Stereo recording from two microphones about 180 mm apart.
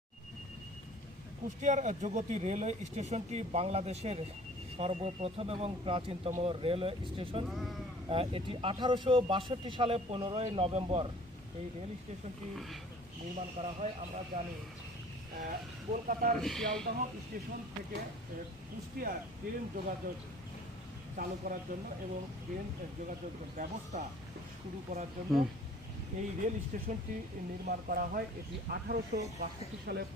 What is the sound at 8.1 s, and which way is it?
Speech, 30° right (ahead or behind).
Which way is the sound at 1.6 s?
45° right (ahead or behind).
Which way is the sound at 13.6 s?
40° right (ahead or behind).